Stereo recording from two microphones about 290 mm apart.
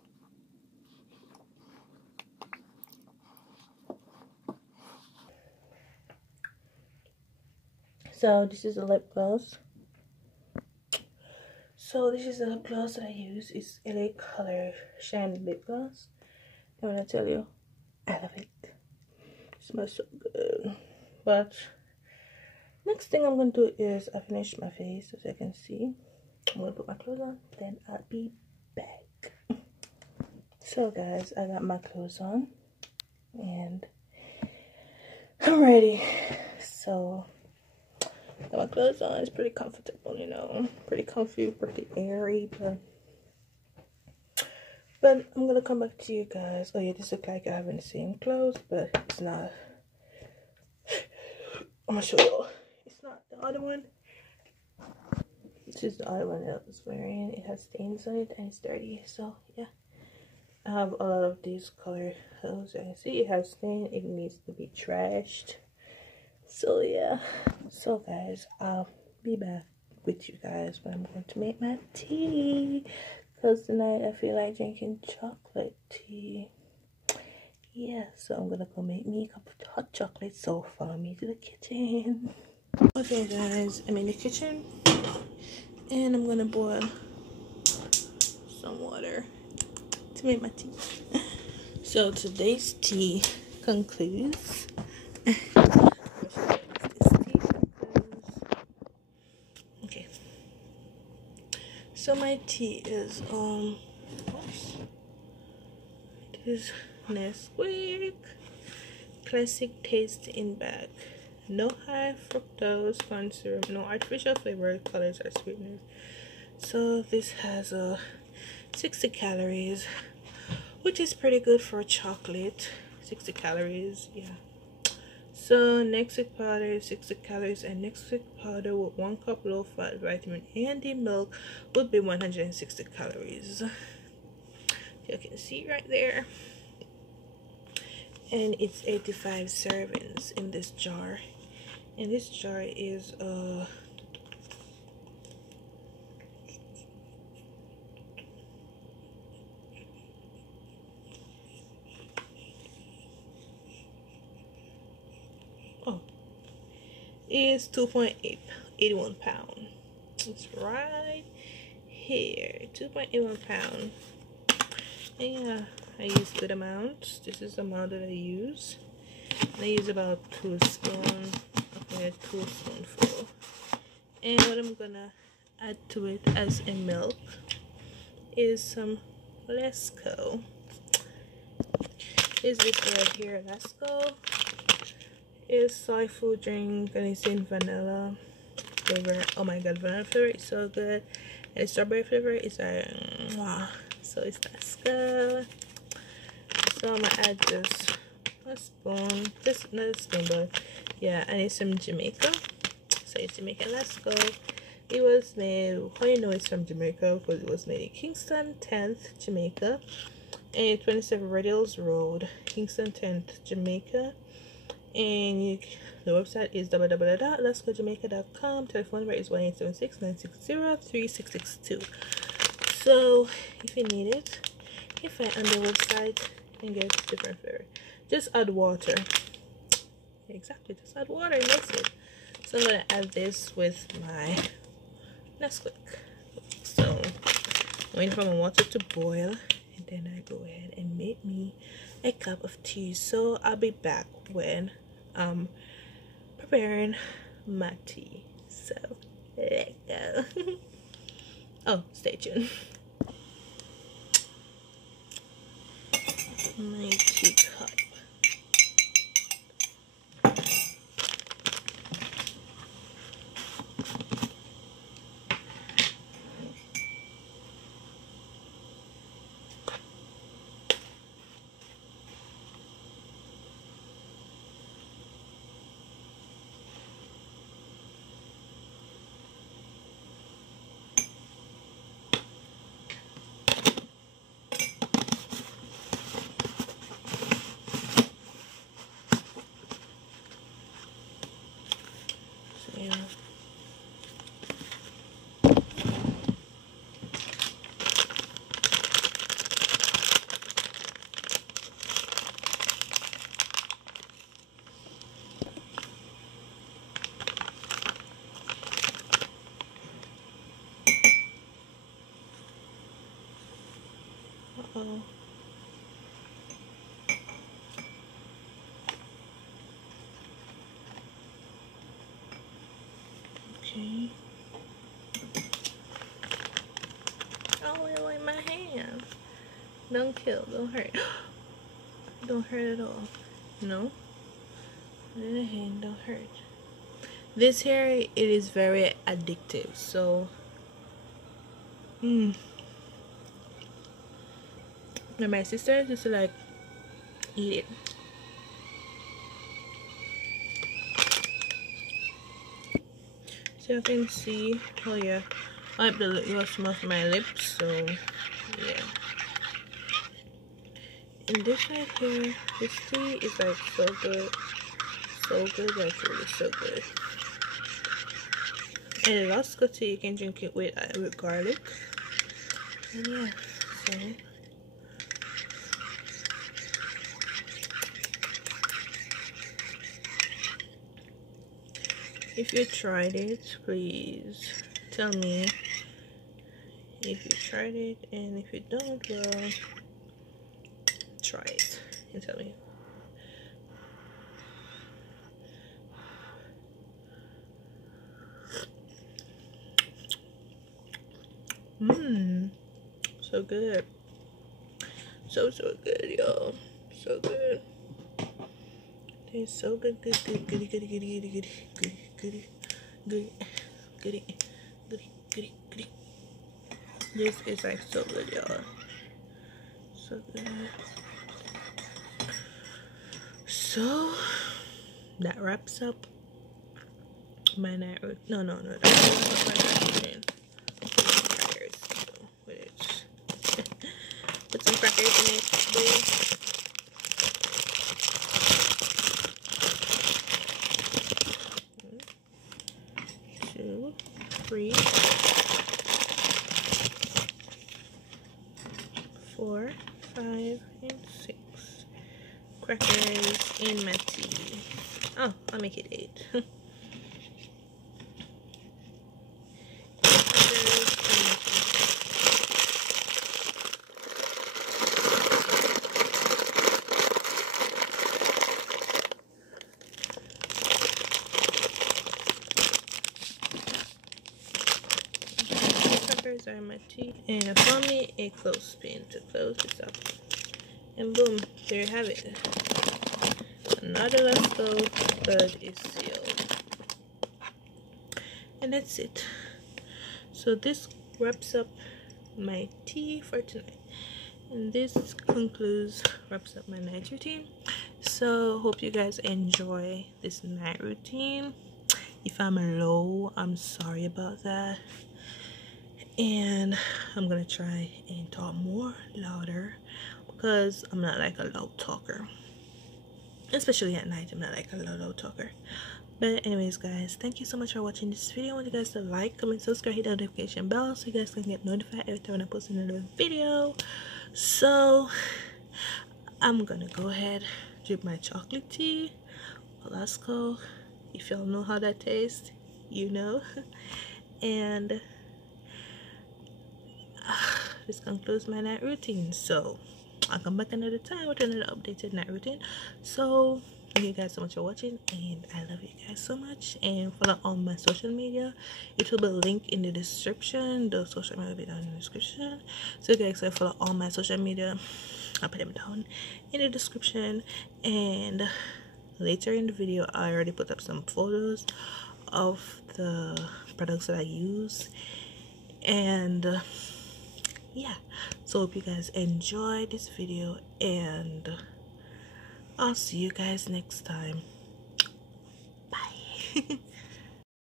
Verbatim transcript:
So this is a lip gloss. So this is the lip gloss that I use. It's L A Color Shine Lip Gloss. And when I tell you, I love it. It smells so good. But next thing I'm going to do is I finish my face, as you can see. I'm going to put my clothes on, then I'll be back. So guys, I got my clothes on. And I'm ready. So got my clothes on. It's pretty comfortable, you know. Pretty comfy, pretty airy, but but I'm gonna come back to you guys. Oh yeah, this looks like I have the same clothes, but it's not. I'm gonna show you. It's not the other one. This is the other one that I was wearing. It has stains on it and it's dirty. So yeah, I have a lot of these color clothes. As you can see, it has stain. It needs to be trashed. So yeah, so guys, I'll be back with you guys when I'm going to make my tea, because tonight I feel like drinking chocolate tea. Yeah, so I'm gonna go make me a cup of hot chocolate. So follow me to the kitchen. Okay guys, I'm in the kitchen and I'm gonna boil some water to make my tea. So today's tea concludes So my tea is um oops, it is Nesquik Classic Taste in Bag. No high fructose corn syrup, no artificial flavor, colors or sweeteners. So this has a uh, sixty calories, which is pretty good for chocolate. sixty calories, yeah. So Nesquik powder is sixty calories, and Nesquik powder with one cup low fat vitamin A and D milk would be one hundred sixty calories. You can see right there. And it's eighty-five servings in this jar. And this jar is uh oh, is two point eight one pounds. It's right here, two point eight one pounds. And yeah, I use good amounts. This is the amount that I use. And I use about two spoons, okay, two spoonful. And what I'm gonna add to it as a milk is some Lesco. Is this right here? Lesco is soy food drink, and it's in vanilla flavor. Oh my god, vanilla flavor is so good, and the strawberry flavor is like wow. So it's Lesco. So I'm gonna add just a spoon, just not a spoon, but yeah, and it's from Jamaica. So it's Jamaican Lesco. It was made, how you know it's from Jamaica? Because it was made in Kingston tenth, Jamaica, and twenty-seven Red Hills Road, Kingston tenth, Jamaica. And you, the website is w w w dot lesco jamaica dot com. Telephone number is one eight seven six, nine six zero, three six six two. So if you need it, you find on the website and get different flavor. Just add water. Exactly, just add water and mix it. So I'm gonna add this with my Nesquik. So I'm waiting for my water to boil, and then I go ahead and make me a cup of tea. So I'll be back when I'm preparing my tea. So let's go. Oh, stay tuned. My teacup. Uh-oh. Okay. Oh, it like my hands. Don't kill, don't hurt. Don't hurt at all. No. The hand don't hurt. This here, it is very addictive. So, mm. And my sister just like eat it. So you can see, oh yeah, I have the lip gloss off my lips, so yeah. And this right here, this tea is like so good, so good, like really so good. And the Roscoe tea, you can drink it with uh, with garlic. And yeah, so. If you tried it, please tell me if you tried it, and if you don't, well, try it and tell me. Mmm, so good. So, so good, y'all. So good. Tastes so good, good, good, goody, goody, goody, goody, goody, goody, goody, goody, goody, goody, goody. This is like so good, y'all. So good. So that wraps up my night. No, no, no. That wraps up my night routine. Crackers. So, with it. Put some crackers in it today. Three, four, five, and six crackers in my tea. Oh, I'll make it eight. Are my tea, and I found me a clothespin to close this up, and boom, there you have it. Another Roscoe, but it's sealed, and that's it. So this wraps up my tea for tonight, and this concludes wraps up my night routine. So hope you guys enjoy this night routine. If I'm low, I'm sorry about that. And I'm gonna try and talk more louder, because I'm not like a loud talker, especially at night. I'm not like a loud, loud talker. But anyways, guys, thank you so much for watching this video. I want you guys to like, comment, subscribe, hit the notification bell so you guys can get notified every time I post another video. So I'm gonna go ahead, drip my chocolate tea, Roscoe. If y'all know how that tastes, you know. And this concludes my night routine. So I'll come back another time with another updated night routine. So thank you guys so much for watching, and I love you guys so much. And follow on my social media. It will be linked in the description. The social media will be down in the description. So you guys can follow all my social media. I'll put them down in the description. And later in the video, I already put up some photos of the products that I use. And uh, yeah, so hope you guys enjoy this video, and I'll see you guys next time. Bye.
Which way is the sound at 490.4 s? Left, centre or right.
Right.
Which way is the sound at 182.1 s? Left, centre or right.
Right.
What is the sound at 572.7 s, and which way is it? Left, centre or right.
Speech, right.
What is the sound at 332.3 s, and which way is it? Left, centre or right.
Speech, right.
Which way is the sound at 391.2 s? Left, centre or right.
Right.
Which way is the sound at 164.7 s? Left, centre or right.
Right.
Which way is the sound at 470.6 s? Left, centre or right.
Right.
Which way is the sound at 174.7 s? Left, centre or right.
Right.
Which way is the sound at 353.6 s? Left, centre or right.
Right.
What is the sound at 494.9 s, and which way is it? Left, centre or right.
Speech, right.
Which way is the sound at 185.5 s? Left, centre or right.
Right.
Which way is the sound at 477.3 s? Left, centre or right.
Right.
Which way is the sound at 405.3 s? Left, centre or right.
Right.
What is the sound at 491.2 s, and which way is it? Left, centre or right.
Speech, right.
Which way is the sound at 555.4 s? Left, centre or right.
Right.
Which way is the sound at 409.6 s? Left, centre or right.
Right.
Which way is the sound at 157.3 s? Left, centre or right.
Right.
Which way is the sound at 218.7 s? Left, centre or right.
Right.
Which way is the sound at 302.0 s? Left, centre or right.
Right.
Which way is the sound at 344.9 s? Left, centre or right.
Right.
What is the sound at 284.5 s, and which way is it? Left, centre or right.
Clink, right.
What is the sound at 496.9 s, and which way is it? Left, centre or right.
Speech, right.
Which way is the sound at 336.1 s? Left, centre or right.
Right.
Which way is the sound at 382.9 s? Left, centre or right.
Right.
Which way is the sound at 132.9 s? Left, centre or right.
Right.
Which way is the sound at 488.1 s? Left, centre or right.
Right.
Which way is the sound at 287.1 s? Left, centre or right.
Right.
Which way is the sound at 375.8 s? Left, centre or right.
Right.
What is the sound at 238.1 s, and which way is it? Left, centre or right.
Speech, right.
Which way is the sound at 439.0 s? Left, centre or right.
Right.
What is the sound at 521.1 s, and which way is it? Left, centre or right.
Speech, right.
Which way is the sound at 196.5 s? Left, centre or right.
Right.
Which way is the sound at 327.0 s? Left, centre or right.
Right.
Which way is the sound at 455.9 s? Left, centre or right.
Right.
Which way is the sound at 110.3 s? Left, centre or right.
Right.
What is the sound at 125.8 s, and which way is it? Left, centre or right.
Speech, right.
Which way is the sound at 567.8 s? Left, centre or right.
Right.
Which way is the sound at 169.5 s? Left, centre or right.
Right.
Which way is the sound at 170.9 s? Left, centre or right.
Right.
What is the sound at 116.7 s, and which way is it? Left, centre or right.
Speech, right.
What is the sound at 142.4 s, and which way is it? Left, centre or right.
Speech, right.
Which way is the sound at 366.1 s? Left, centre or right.
Right.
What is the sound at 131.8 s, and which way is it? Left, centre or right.
Speech, right.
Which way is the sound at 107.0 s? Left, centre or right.
Right.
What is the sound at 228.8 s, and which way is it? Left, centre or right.
Speech, right.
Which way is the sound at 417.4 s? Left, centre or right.
Right.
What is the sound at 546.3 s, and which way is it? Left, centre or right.
Speech, right.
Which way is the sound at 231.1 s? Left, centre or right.
Right.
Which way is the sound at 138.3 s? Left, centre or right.
Right.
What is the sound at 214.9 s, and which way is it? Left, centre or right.
Speech, right.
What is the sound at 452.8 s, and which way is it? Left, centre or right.
Crumpling, right.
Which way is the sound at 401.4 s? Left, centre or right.
Right.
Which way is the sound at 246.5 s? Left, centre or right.
Right.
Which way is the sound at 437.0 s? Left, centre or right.
Right.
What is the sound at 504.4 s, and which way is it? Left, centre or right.
Speech, right.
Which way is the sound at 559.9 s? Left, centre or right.
Right.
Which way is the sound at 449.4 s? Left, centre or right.
Right.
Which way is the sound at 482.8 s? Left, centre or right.
Right.